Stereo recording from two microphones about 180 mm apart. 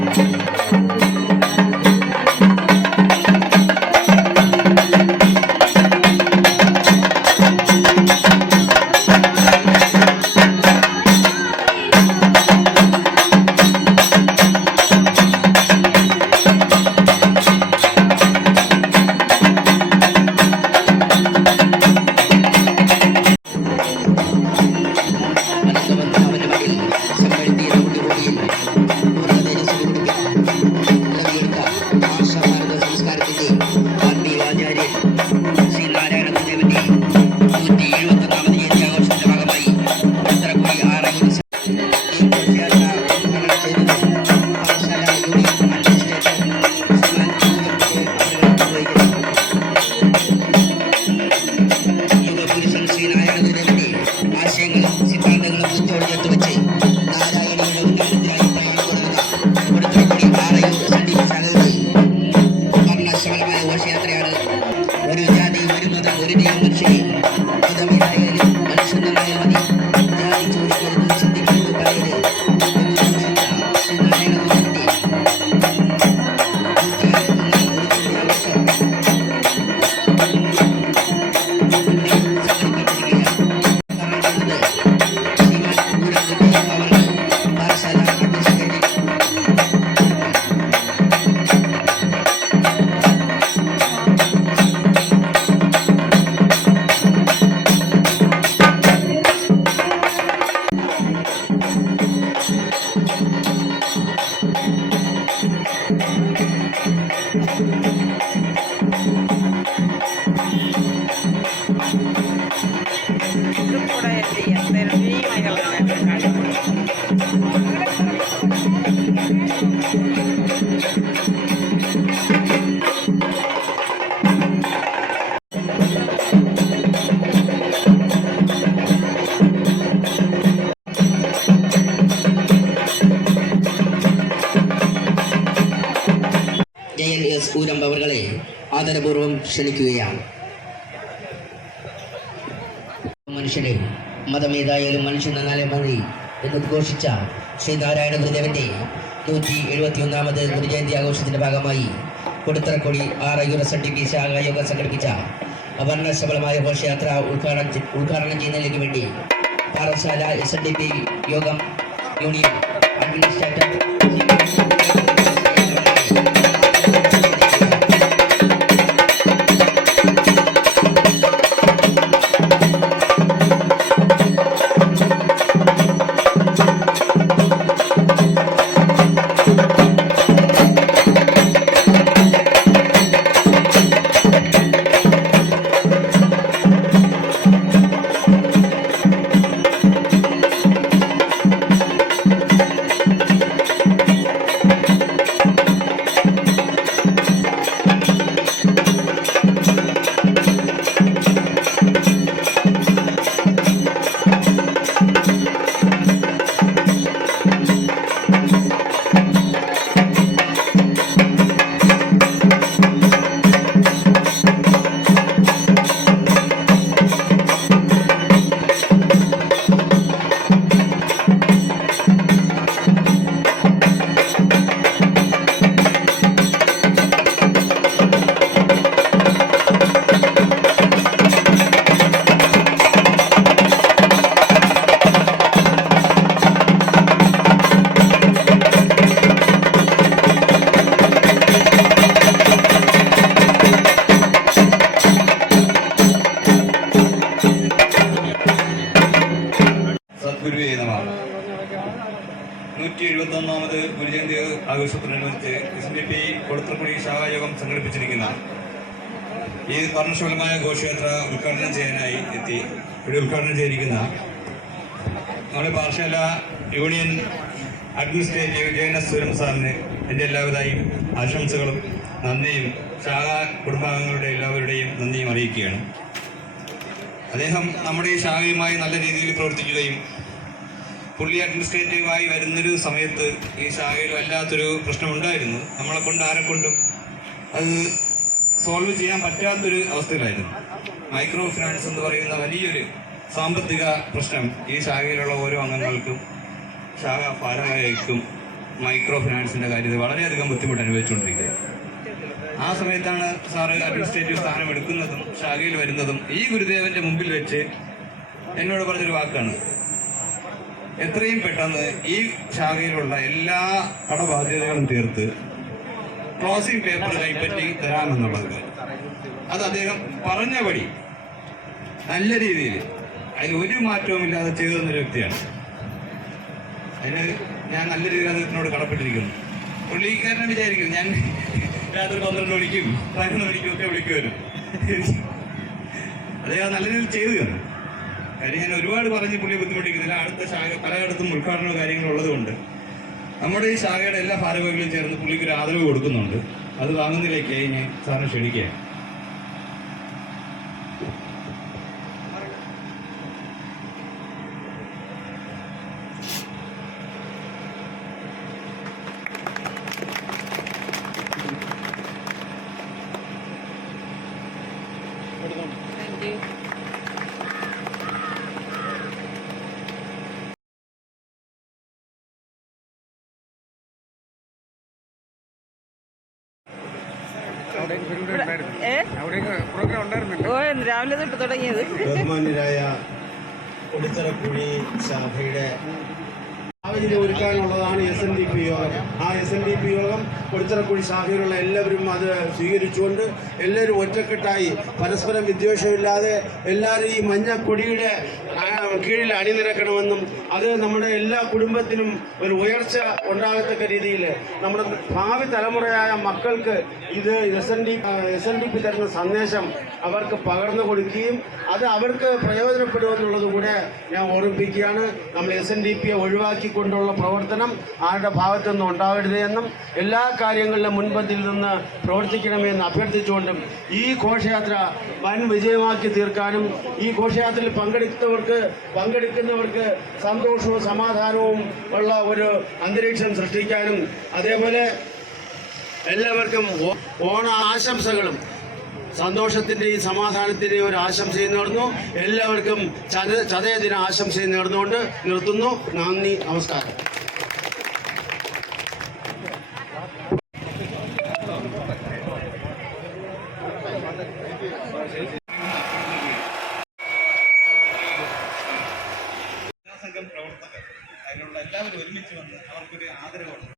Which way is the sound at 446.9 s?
50° left (ahead or behind).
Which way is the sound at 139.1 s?
25° left (ahead or behind).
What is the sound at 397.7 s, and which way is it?
A man's voice, 45° left (ahead or behind).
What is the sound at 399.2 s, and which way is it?
A man's voice, 5° left (ahead or behind).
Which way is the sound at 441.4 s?
35° left (ahead or behind).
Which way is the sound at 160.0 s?
35° left (ahead or behind).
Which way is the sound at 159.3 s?
60° left (ahead or behind).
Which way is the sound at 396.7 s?
70° left (ahead or behind).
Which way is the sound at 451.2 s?
50° right (ahead or behind).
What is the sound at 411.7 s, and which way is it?
A man's voice, 45° right (ahead or behind).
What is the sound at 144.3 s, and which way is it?
A man's voice, 45° left (ahead or behind).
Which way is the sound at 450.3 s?
10° right (ahead or behind).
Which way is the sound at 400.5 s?
40° right (ahead or behind).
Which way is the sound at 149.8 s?
30° left (ahead or behind).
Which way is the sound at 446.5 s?
25° right (ahead or behind).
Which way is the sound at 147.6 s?
35° left (ahead or behind).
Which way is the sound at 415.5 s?
50° right (ahead or behind).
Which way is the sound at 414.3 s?
60° right (ahead or behind).